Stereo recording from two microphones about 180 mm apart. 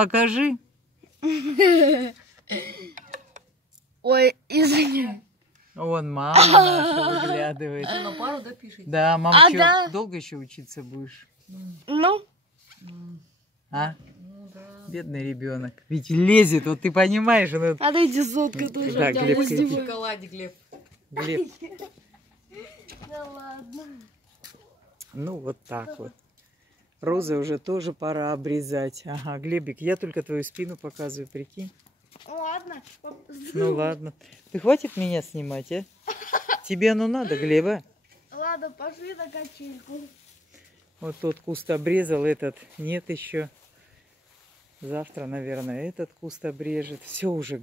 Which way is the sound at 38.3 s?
50° left (ahead or behind).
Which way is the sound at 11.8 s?
30° right (ahead or behind).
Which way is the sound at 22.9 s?
55° right (ahead or behind).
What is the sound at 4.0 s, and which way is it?
Speech, 65° right (ahead or behind).